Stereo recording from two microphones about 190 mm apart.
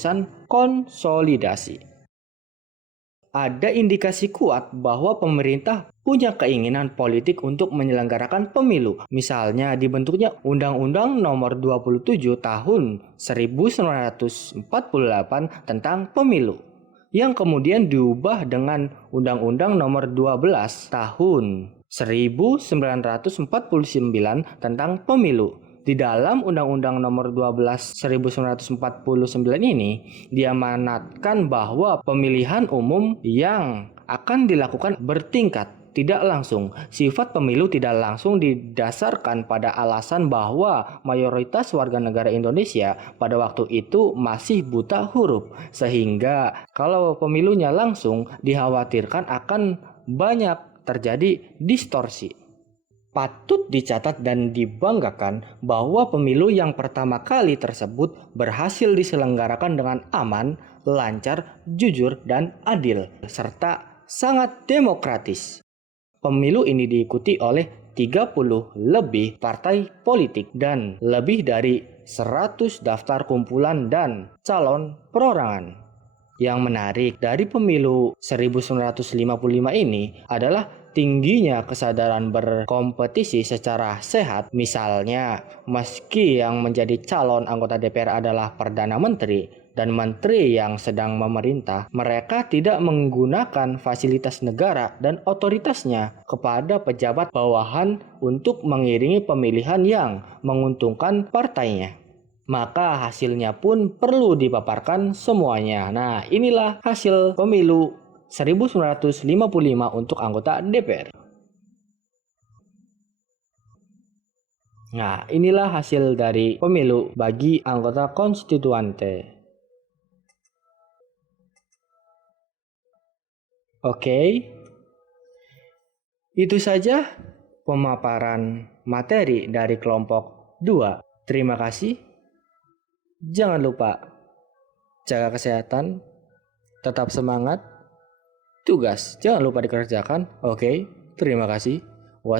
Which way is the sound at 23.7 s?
45° right (ahead or behind).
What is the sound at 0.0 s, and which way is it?
Speech, 40° right (ahead or behind).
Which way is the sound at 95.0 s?
35° right (ahead or behind).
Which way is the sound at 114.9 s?
35° right (ahead or behind).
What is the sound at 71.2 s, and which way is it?
Speech, 35° right (ahead or behind).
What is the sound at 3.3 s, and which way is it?
Speech, 45° right (ahead or behind).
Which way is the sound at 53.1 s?
30° right (ahead or behind).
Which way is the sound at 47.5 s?
45° right (ahead or behind).